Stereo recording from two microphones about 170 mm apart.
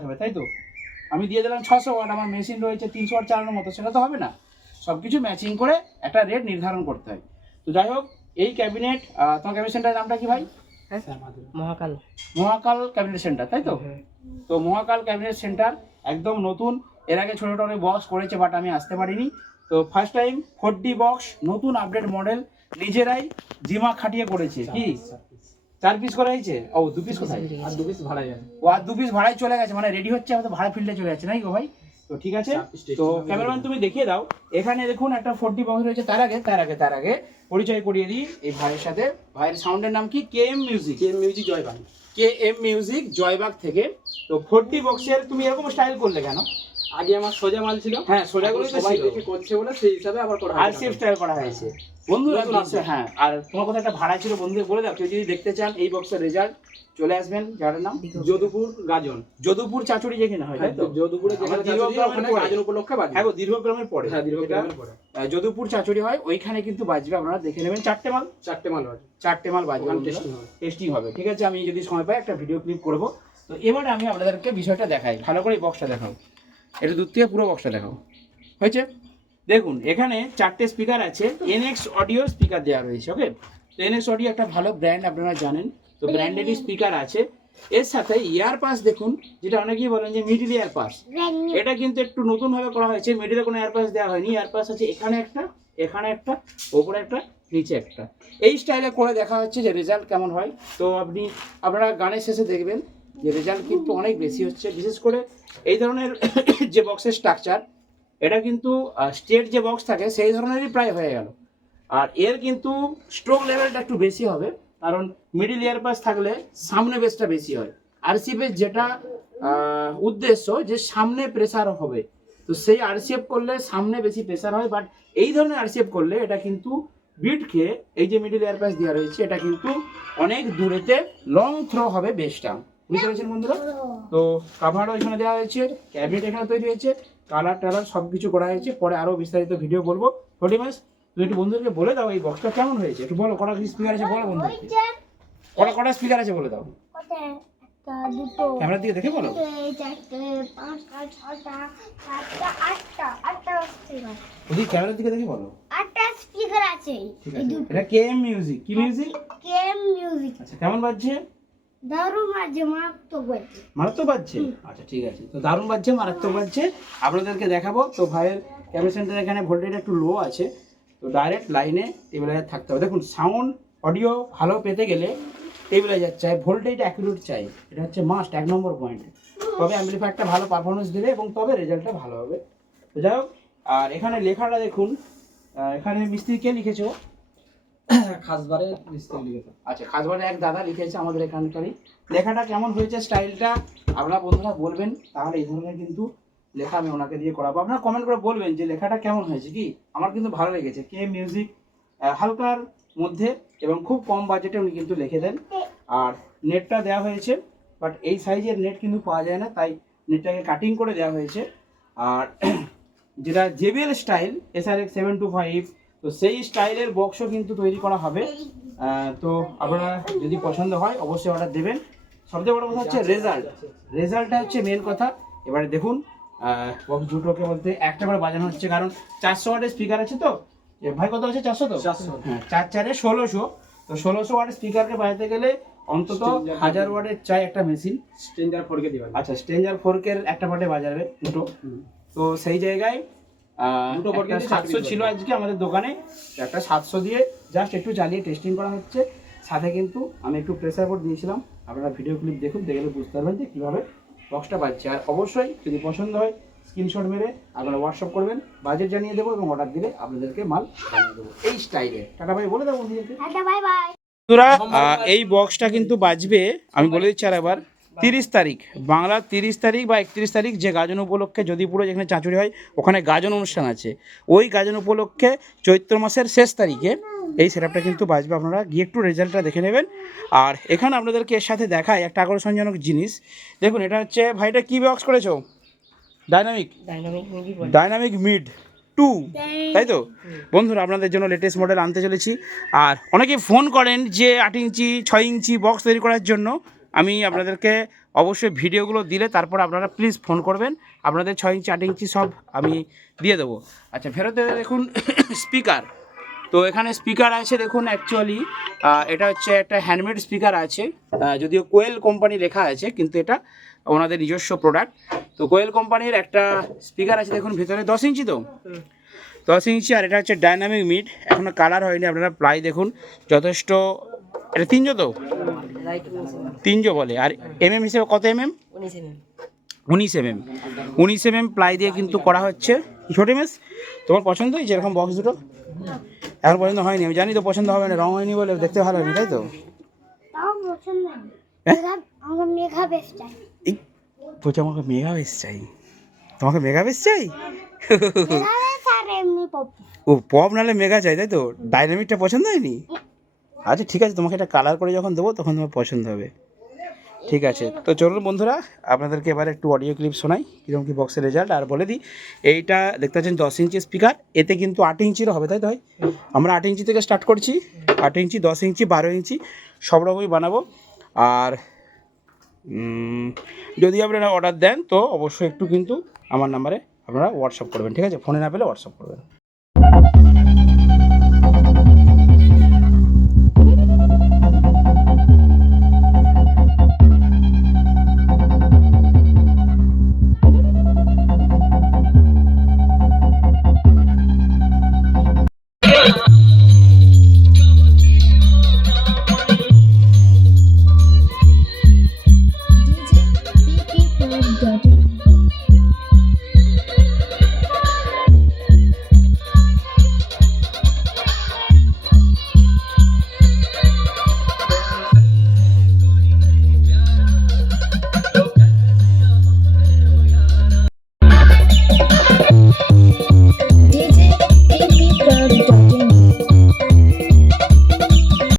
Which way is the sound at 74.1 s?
20° right (ahead or behind).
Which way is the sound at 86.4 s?
30° right (ahead or behind).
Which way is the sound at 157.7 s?
15° left (ahead or behind).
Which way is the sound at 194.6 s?
15° right (ahead or behind).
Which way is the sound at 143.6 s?
40° right (ahead or behind).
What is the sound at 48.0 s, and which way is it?
Speech, 35° right (ahead or behind).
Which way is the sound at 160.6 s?
10° left (ahead or behind).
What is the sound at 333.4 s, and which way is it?
A man's voice, 10° right (ahead or behind).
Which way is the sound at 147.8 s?
Centre (ahead or behind).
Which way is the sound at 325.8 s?
25° right (ahead or behind).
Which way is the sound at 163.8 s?
Centre (ahead or behind).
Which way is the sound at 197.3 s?
10° right (ahead or behind).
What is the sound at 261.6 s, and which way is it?
Speech, 20° right (ahead or behind).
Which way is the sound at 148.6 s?
45° right (ahead or behind).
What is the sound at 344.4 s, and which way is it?
A man's voice, 35° right (ahead or behind).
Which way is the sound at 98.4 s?
35° right (ahead or behind).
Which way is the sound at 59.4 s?
20° right (ahead or behind).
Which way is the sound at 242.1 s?
15° right (ahead or behind).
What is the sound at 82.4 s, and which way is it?
Speech, 45° right (ahead or behind).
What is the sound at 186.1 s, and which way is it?
Speech, 35° right (ahead or behind).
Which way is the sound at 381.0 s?
5° right (ahead or behind).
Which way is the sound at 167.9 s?
20° right (ahead or behind).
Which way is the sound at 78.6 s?
50° right (ahead or behind).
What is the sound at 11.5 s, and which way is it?
Speech, 35° right (ahead or behind).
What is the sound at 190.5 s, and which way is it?
Speech, 20° right (ahead or behind).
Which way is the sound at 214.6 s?
10° right (ahead or behind).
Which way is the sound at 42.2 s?
30° right (ahead or behind).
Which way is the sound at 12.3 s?
15° right (ahead or behind).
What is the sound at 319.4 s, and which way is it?
Speech, 10° right (ahead or behind).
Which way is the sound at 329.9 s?
5° right (ahead or behind).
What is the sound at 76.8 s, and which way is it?
Speech, 70° right (ahead or behind).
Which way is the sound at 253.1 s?
5° right (ahead or behind).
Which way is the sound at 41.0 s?
10° right (ahead or behind).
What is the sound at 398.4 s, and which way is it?
Music, 25° right (ahead or behind).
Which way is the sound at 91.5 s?
20° right (ahead or behind).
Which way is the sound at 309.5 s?
5° left (ahead or behind).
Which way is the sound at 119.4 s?
15° right (ahead or behind).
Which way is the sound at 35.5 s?
20° right (ahead or behind).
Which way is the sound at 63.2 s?
20° right (ahead or behind).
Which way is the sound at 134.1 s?
5° right (ahead or behind).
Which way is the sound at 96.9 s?
15° right (ahead or behind).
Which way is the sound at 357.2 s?
10° right (ahead or behind).